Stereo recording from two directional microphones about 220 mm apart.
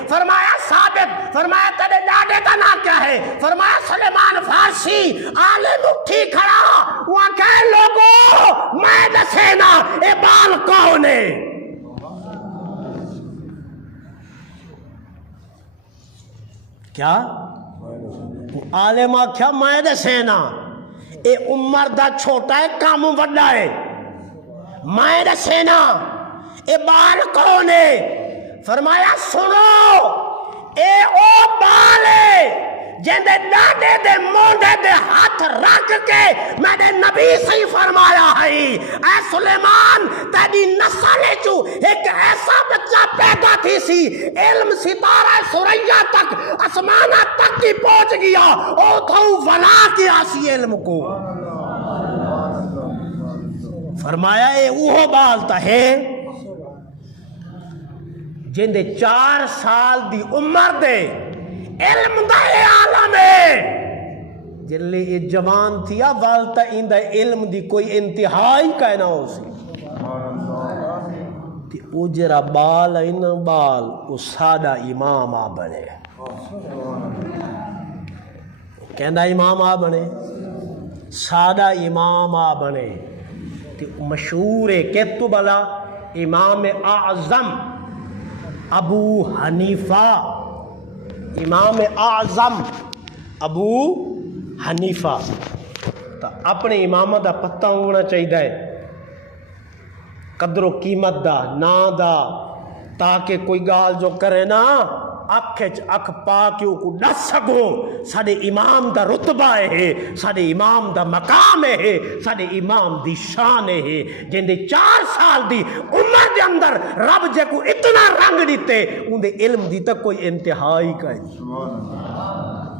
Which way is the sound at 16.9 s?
65° right (ahead or behind).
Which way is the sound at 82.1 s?
65° right (ahead or behind).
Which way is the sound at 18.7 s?
60° right (ahead or behind).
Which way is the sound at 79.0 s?
65° right (ahead or behind).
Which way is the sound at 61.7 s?
60° right (ahead or behind).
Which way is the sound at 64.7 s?
60° right (ahead or behind).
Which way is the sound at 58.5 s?
55° right (ahead or behind).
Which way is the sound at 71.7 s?
60° right (ahead or behind).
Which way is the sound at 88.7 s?
60° right (ahead or behind).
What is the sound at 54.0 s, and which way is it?
A man's voice, 60° right (ahead or behind).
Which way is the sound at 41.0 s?
55° right (ahead or behind).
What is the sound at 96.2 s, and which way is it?
A man's voice, 45° right (ahead or behind).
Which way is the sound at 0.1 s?
55° right (ahead or behind).